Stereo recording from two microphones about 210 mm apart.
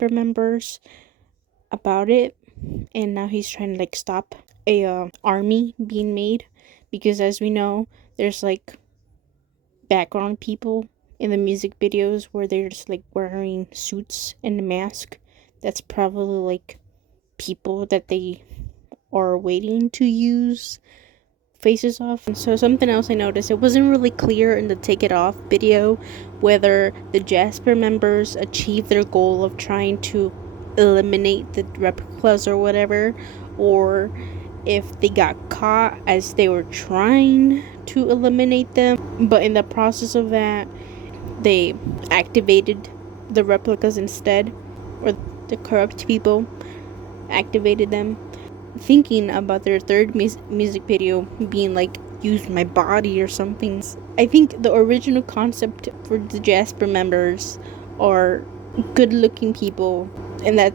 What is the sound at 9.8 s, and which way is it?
Speech, 40° right (ahead or behind).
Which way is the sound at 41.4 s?
45° right (ahead or behind).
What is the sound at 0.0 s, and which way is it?
Speech, 40° right (ahead or behind).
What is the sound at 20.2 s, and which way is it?
A woman's voice, 35° right (ahead or behind).